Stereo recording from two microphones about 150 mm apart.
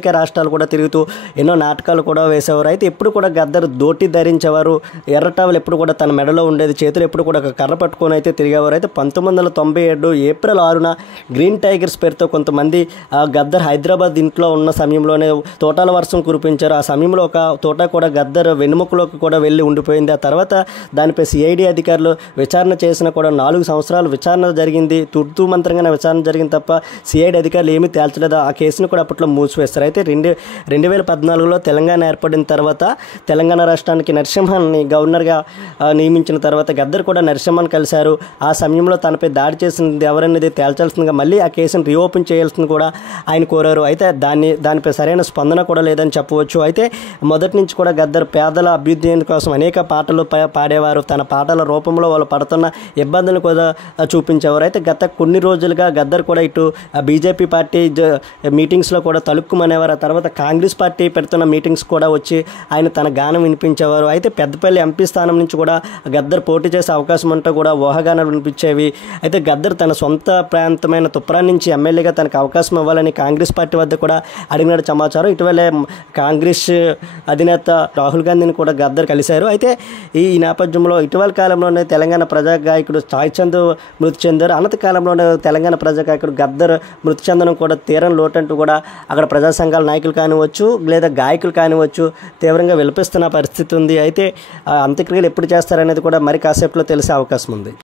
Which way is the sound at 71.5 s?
30° left (ahead or behind).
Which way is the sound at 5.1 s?
30° left (ahead or behind).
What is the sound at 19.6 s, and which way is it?
Speech, 50° left (ahead or behind).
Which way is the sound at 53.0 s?
45° left (ahead or behind).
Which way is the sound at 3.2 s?
30° left (ahead or behind).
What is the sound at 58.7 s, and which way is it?
Speech, 45° left (ahead or behind).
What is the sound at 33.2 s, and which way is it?
Speech, 35° left (ahead or behind).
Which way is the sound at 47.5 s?
30° left (ahead or behind).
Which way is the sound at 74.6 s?
30° left (ahead or behind).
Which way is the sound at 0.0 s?
30° left (ahead or behind).